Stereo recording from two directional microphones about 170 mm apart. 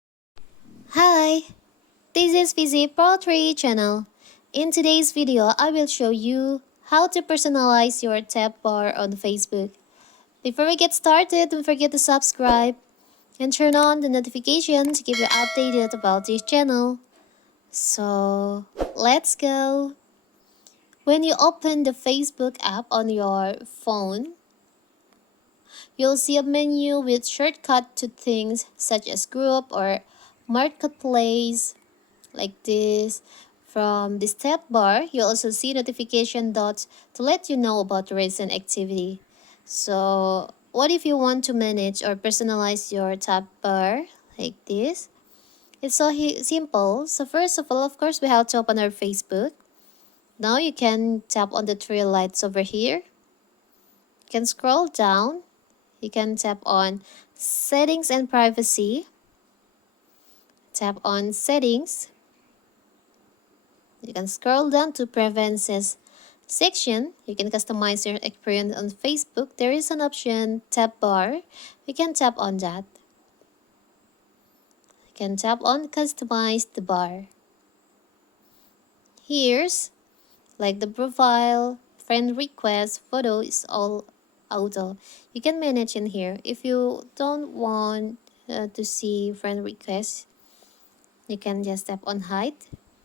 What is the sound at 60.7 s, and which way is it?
A woman's voice, 45° left (ahead or behind).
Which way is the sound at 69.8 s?
40° left (ahead or behind).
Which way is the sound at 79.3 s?
40° left (ahead or behind).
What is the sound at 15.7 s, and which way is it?
Speech, 45° left (ahead or behind).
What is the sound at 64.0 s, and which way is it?
A woman's voice, 45° left (ahead or behind).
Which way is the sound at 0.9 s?
45° left (ahead or behind).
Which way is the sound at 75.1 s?
40° left (ahead or behind).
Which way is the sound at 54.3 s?
45° left (ahead or behind).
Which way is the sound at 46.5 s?
40° left (ahead or behind).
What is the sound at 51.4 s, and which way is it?
A woman's voice, 40° left (ahead or behind).